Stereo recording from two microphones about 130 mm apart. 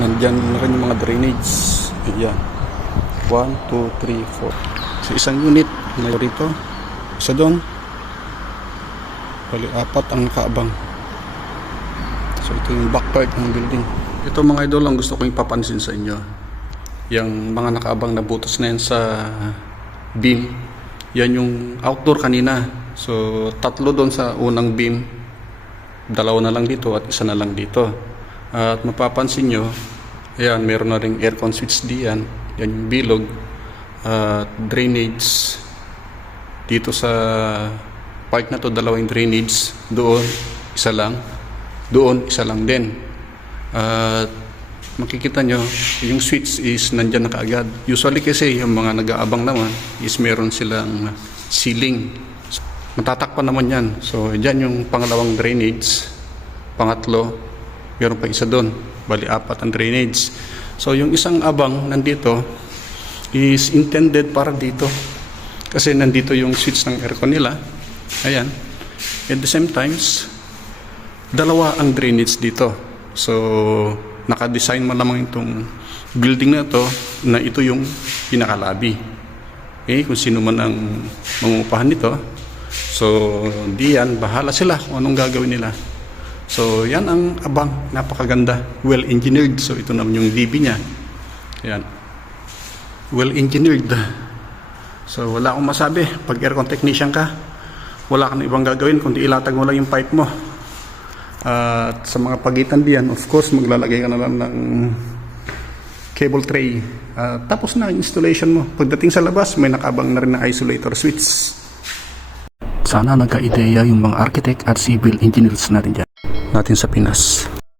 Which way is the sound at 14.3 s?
5° right (ahead or behind).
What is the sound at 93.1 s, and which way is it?
A man's voice, 10° right (ahead or behind).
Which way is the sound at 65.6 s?
5° right (ahead or behind).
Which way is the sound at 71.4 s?
15° left (ahead or behind).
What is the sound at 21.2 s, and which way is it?
A man's voice, 10° right (ahead or behind).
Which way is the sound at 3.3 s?
20° right (ahead or behind).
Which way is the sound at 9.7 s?
60° right (ahead or behind).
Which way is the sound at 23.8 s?
10° right (ahead or behind).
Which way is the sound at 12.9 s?
90° right.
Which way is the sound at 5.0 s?
50° right (ahead or behind).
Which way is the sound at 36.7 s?
5° left (ahead or behind).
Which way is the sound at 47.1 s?
Centre (ahead or behind).